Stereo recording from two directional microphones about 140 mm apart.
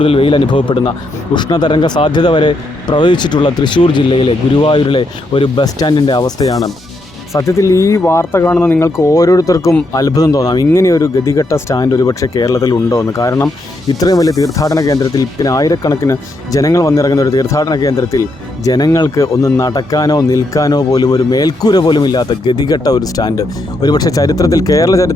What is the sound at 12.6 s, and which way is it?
Speech, 25° left (ahead or behind).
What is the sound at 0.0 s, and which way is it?
Speech, 40° left (ahead or behind).